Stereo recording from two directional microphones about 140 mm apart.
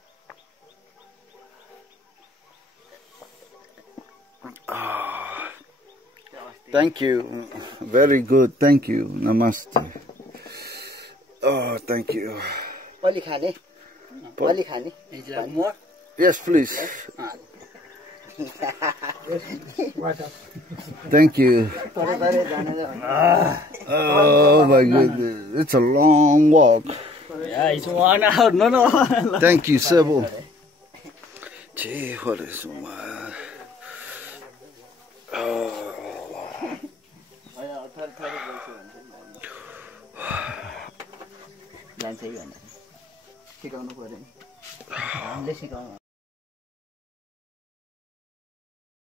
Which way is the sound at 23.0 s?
20° right (ahead or behind).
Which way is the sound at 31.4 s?
10° right (ahead or behind).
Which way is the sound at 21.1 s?
90° right.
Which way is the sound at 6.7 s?
35° right (ahead or behind).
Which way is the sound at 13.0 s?
40° right (ahead or behind).